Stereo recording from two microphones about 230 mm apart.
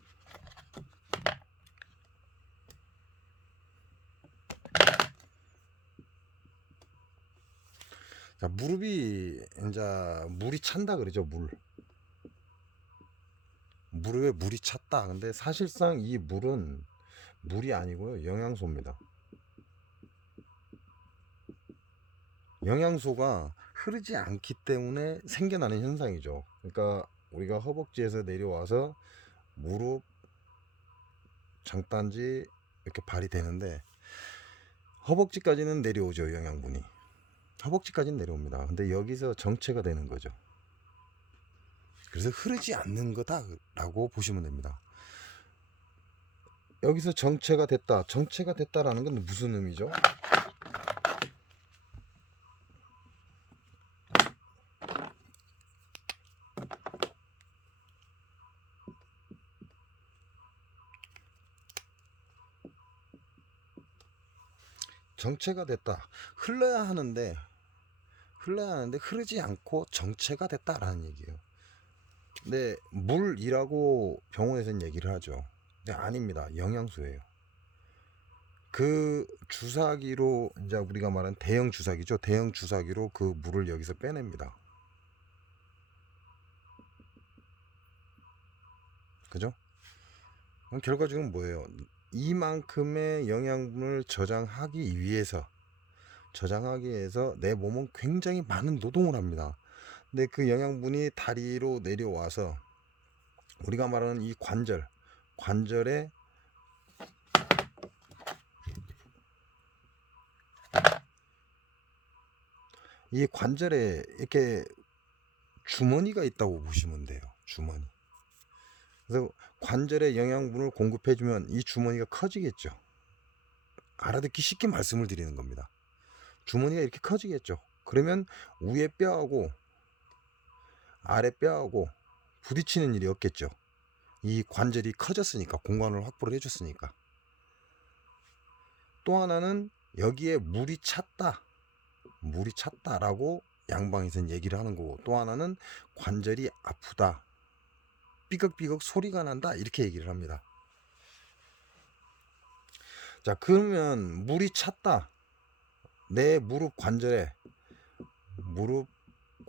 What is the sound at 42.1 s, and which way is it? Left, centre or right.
Speech, right.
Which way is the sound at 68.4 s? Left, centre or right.
Right.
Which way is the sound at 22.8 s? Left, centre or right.
Right.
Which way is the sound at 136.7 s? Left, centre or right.
Right.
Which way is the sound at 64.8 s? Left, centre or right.
Right.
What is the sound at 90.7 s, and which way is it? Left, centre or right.
Speech, right.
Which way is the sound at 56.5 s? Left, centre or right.
Centre.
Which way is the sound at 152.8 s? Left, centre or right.
Right.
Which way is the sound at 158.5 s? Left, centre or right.
Right.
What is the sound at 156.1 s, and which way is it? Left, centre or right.
Speech, right.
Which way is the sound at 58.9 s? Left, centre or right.
Centre.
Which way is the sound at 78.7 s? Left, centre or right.
Right.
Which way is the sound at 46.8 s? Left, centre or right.
Right.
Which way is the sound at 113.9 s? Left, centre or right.
Right.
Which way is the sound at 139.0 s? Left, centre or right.
Right.